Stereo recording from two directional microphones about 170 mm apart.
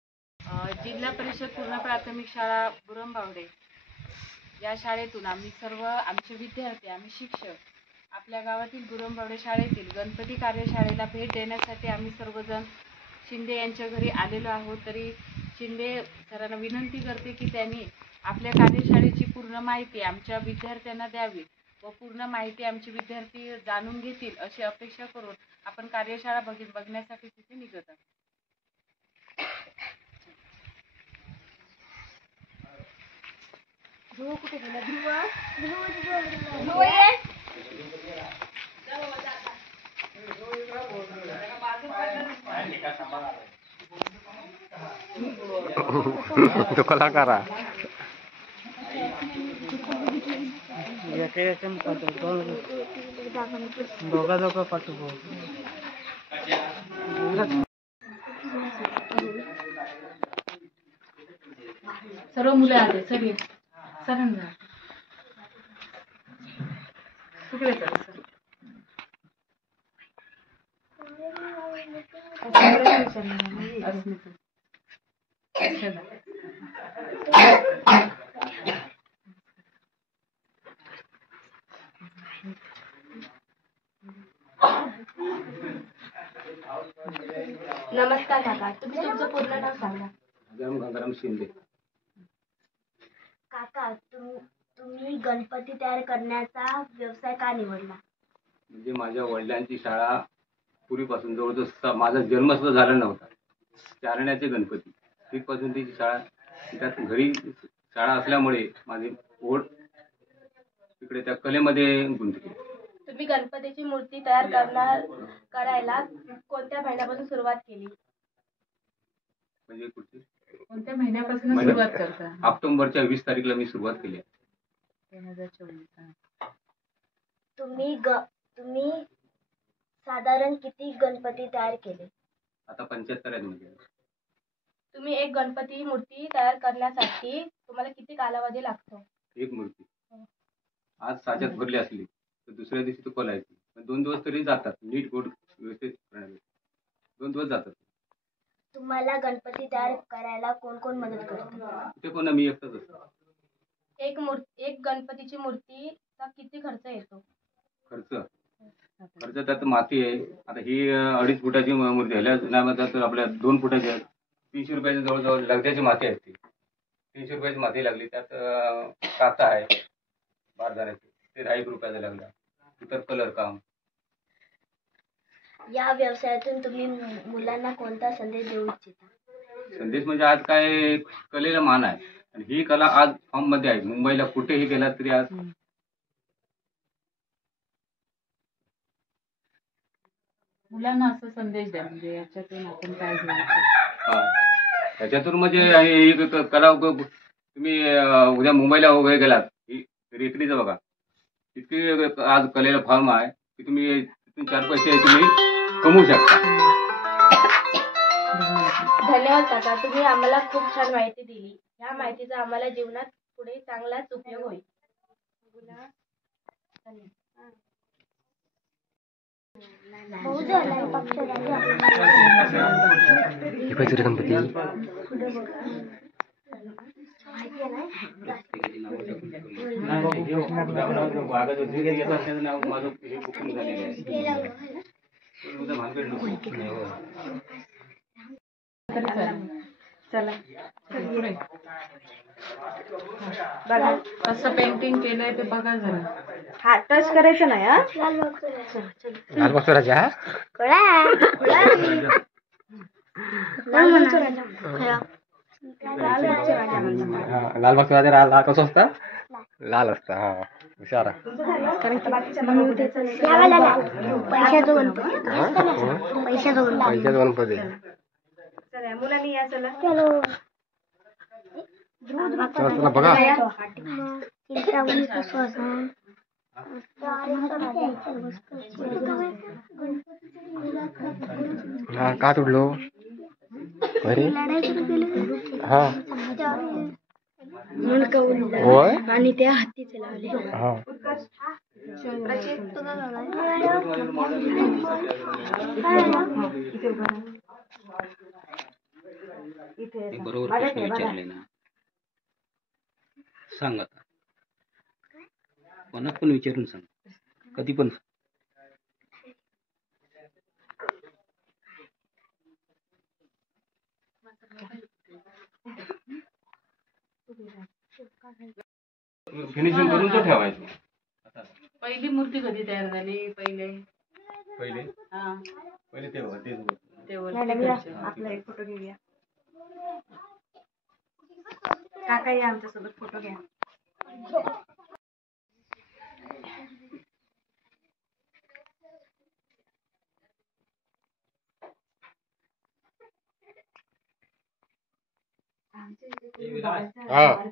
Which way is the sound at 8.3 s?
20° left (ahead or behind).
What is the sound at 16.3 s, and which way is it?
A woman's voice, centre (ahead or behind).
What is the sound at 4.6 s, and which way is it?
Speech, 5° left (ahead or behind).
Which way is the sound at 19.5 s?
Centre (ahead or behind).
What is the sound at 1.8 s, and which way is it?
Speech, 5° left (ahead or behind).